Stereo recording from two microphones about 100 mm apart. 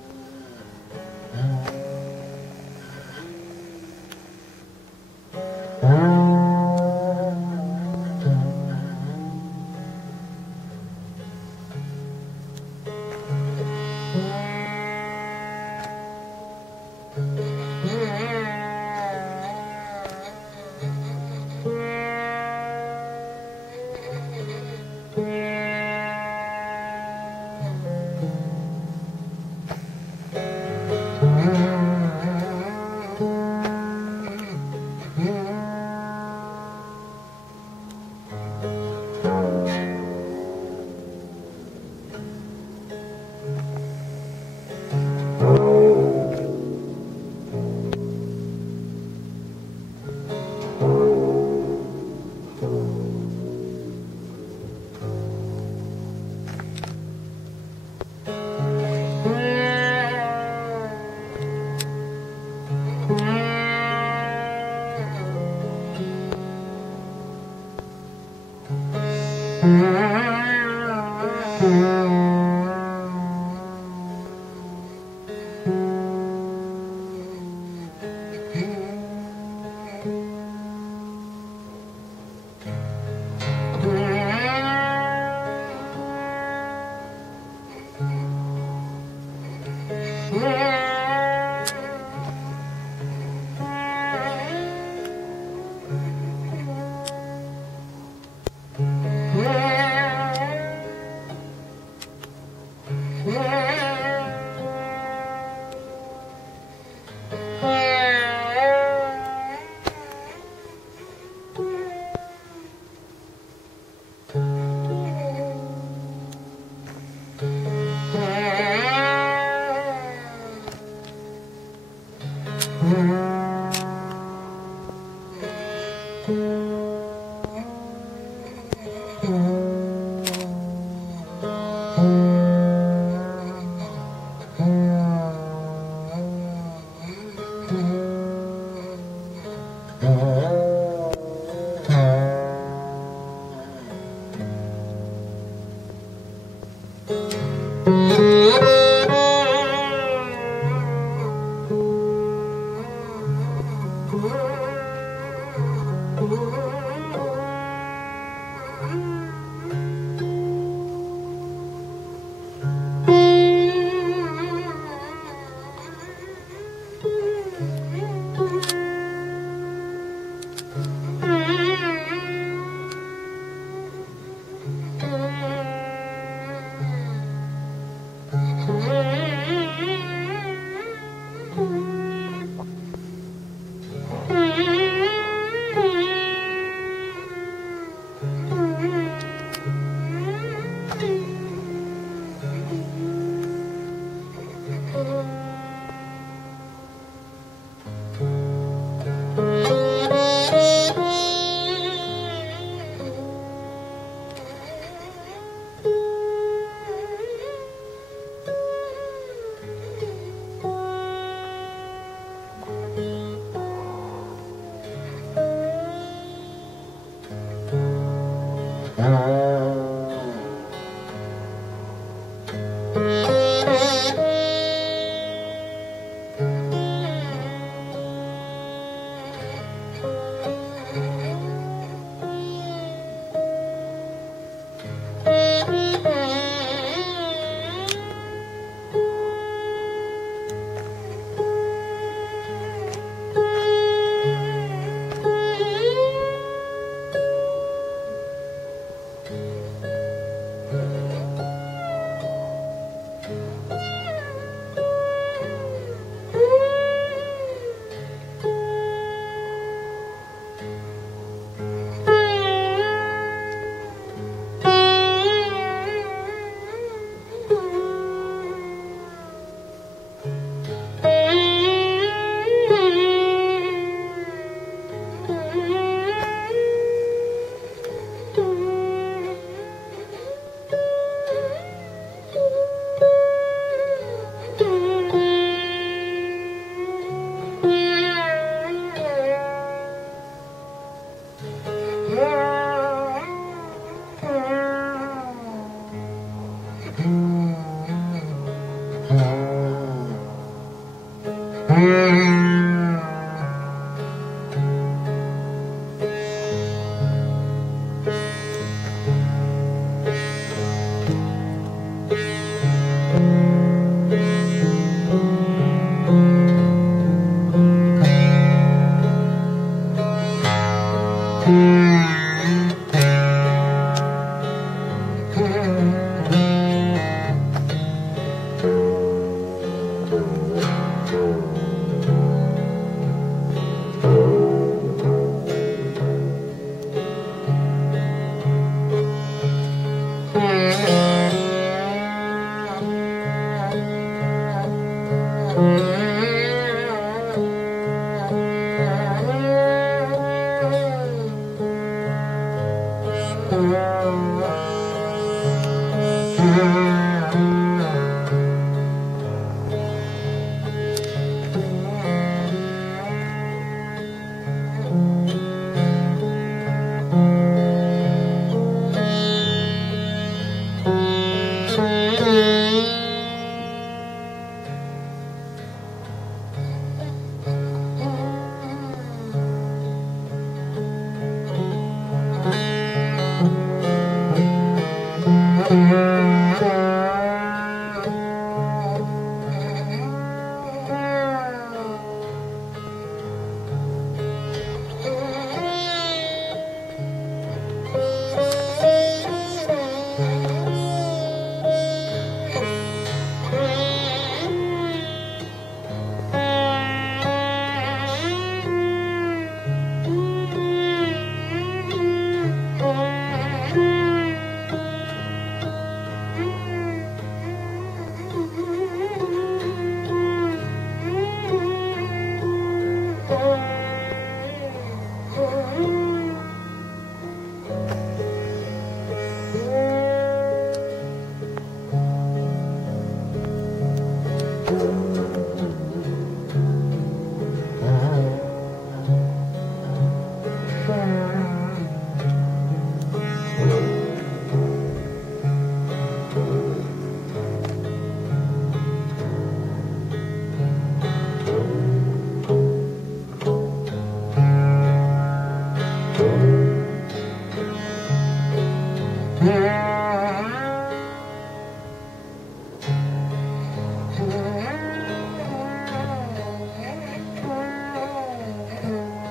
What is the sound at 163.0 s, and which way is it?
Music, 5° left (ahead or behind).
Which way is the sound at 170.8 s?
Centre (ahead or behind).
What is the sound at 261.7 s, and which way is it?
Music, centre (ahead or behind).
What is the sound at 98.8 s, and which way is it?
Music, 10° left (ahead or behind).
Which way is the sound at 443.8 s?
Centre (ahead or behind).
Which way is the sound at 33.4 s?
15° right (ahead or behind).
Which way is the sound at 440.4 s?
25° left (ahead or behind).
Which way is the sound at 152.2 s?
5° left (ahead or behind).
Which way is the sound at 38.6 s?
25° right (ahead or behind).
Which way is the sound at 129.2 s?
Centre (ahead or behind).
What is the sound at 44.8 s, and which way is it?
Music, 35° right (ahead or behind).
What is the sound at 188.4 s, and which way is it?
Music, 5° left (ahead or behind).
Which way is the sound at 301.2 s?
Centre (ahead or behind).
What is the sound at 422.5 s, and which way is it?
Music, 25° left (ahead or behind).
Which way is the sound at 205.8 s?
5° left (ahead or behind).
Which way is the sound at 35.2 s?
20° right (ahead or behind).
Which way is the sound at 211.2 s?
Centre (ahead or behind).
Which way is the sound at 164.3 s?
Centre (ahead or behind).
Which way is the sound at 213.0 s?
5° right (ahead or behind).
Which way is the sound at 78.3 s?
Centre (ahead or behind).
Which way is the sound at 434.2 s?
35° left (ahead or behind).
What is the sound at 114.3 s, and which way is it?
Music, centre (ahead or behind).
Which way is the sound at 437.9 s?
30° left (ahead or behind).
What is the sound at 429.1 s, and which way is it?
Music, 30° left (ahead or behind).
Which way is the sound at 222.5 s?
Centre (ahead or behind).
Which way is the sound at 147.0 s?
Centre (ahead or behind).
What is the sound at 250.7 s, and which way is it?
Music, 5° right (ahead or behind).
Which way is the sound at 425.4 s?
25° left (ahead or behind).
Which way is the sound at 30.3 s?
15° right (ahead or behind).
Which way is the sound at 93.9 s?
15° left (ahead or behind).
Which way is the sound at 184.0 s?
5° left (ahead or behind).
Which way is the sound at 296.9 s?
Centre (ahead or behind).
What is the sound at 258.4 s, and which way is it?
Music, centre (ahead or behind).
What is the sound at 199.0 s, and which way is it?
Music, 5° right (ahead or behind).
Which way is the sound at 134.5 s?
Centre (ahead or behind).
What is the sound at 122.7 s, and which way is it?
Music, centre (ahead or behind).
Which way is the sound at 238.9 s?
5° left (ahead or behind).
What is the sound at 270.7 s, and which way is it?
Music, centre (ahead or behind).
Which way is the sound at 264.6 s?
5° left (ahead or behind).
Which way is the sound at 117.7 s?
10° right (ahead or behind).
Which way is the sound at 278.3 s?
Centre (ahead or behind).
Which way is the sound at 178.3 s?
Centre (ahead or behind).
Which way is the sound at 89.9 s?
5° left (ahead or behind).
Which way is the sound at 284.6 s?
Centre (ahead or behind).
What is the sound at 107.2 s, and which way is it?
Music, 5° right (ahead or behind).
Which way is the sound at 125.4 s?
5° right (ahead or behind).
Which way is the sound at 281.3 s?
Centre (ahead or behind).